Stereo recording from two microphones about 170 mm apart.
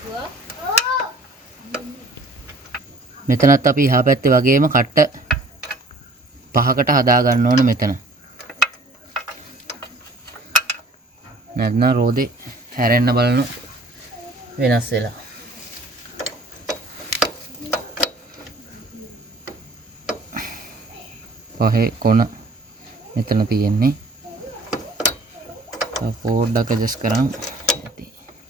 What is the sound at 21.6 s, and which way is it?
Speech, 60° right (ahead or behind).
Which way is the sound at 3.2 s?
50° right (ahead or behind).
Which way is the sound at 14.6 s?
65° right (ahead or behind).